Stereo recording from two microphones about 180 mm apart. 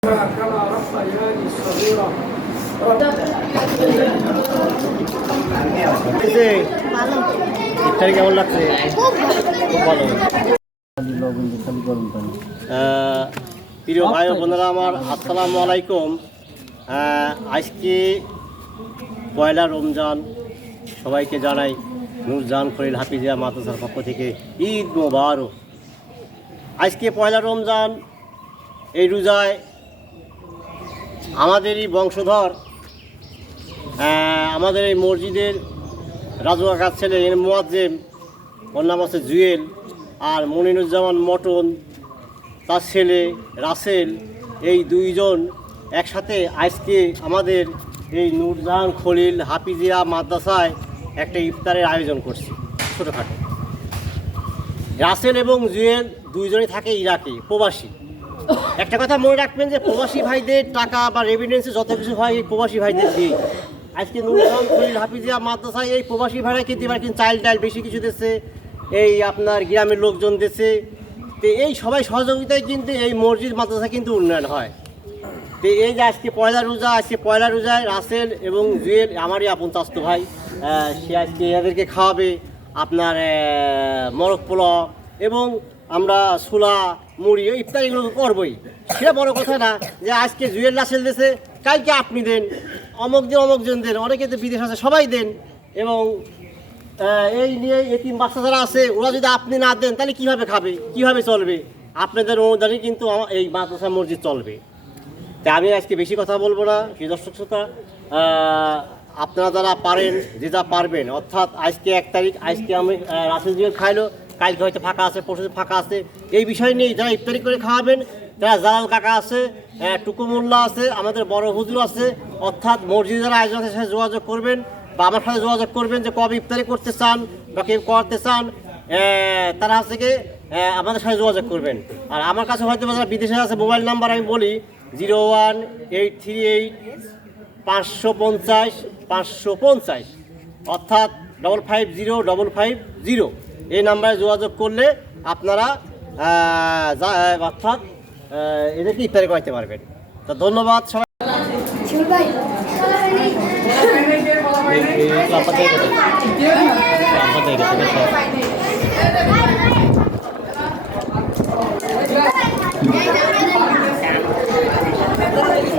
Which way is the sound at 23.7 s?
5° left (ahead or behind).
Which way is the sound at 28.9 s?
Centre (ahead or behind).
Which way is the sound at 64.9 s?
5° left (ahead or behind).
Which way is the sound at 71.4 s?
5° left (ahead or behind).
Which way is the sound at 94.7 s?
Centre (ahead or behind).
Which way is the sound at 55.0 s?
5° left (ahead or behind).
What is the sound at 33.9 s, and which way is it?
Speech, 5° left (ahead or behind).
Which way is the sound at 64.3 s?
40° left (ahead or behind).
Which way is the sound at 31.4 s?
Centre (ahead or behind).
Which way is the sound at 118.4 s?
Centre (ahead or behind).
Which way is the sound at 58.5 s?
30° left (ahead or behind).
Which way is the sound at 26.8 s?
5° left (ahead or behind).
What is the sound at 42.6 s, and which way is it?
Speech, 5° left (ahead or behind).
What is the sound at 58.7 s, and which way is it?
A man's voice, 5° left (ahead or behind).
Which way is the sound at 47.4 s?
5° left (ahead or behind).